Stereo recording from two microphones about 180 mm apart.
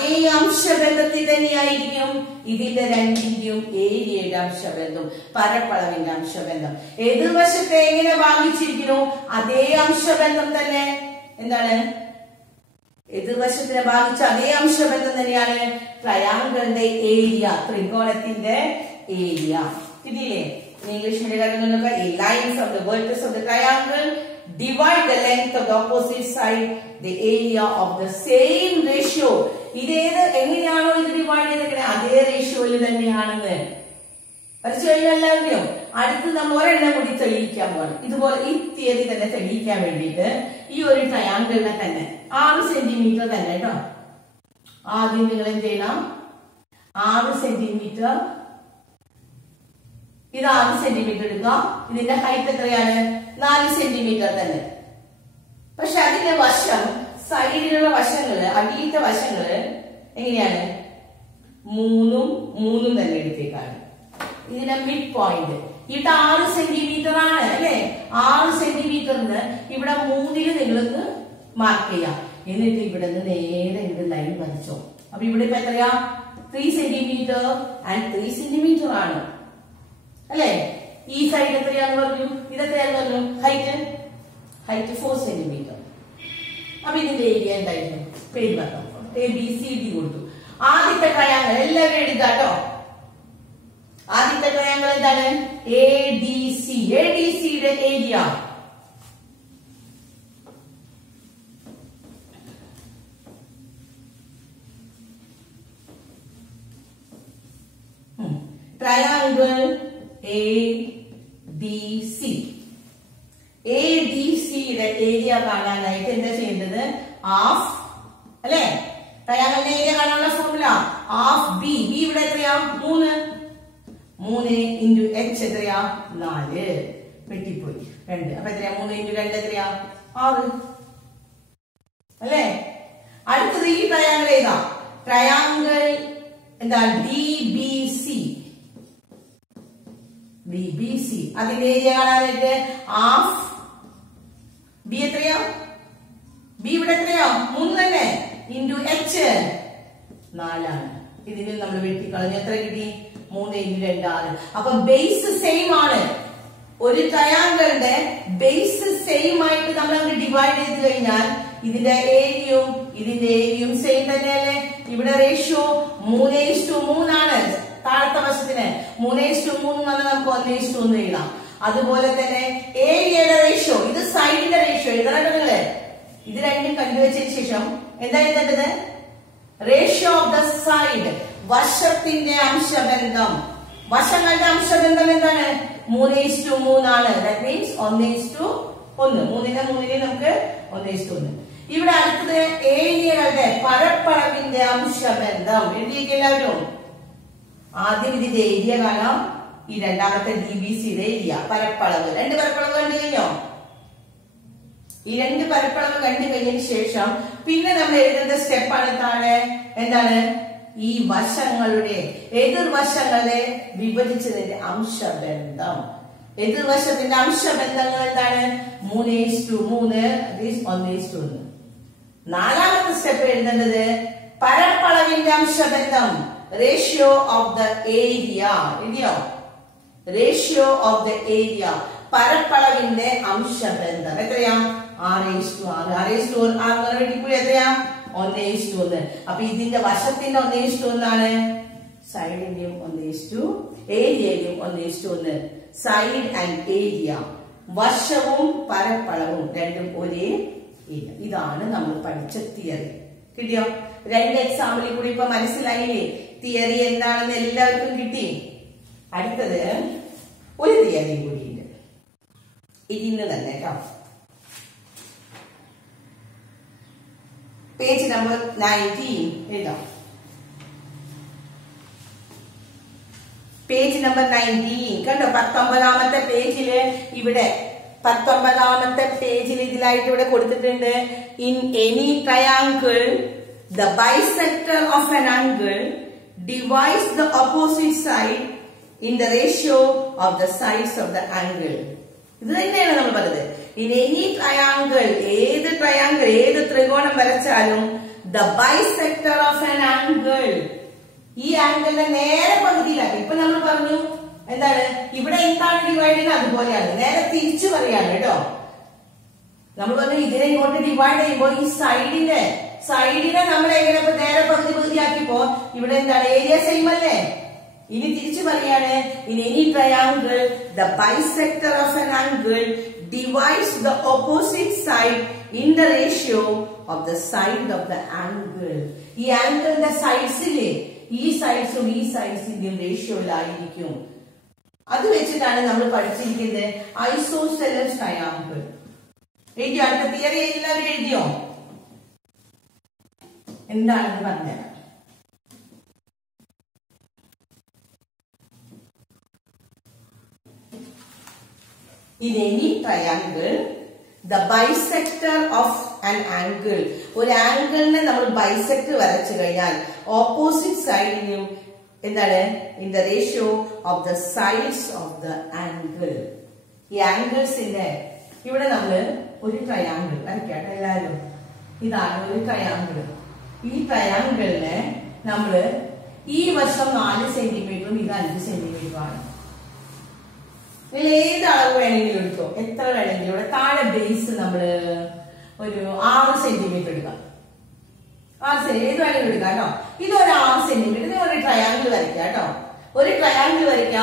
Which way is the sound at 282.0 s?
10° left (ahead or behind).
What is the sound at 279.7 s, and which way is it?
A woman's voice, 15° left (ahead or behind).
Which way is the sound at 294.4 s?
15° left (ahead or behind).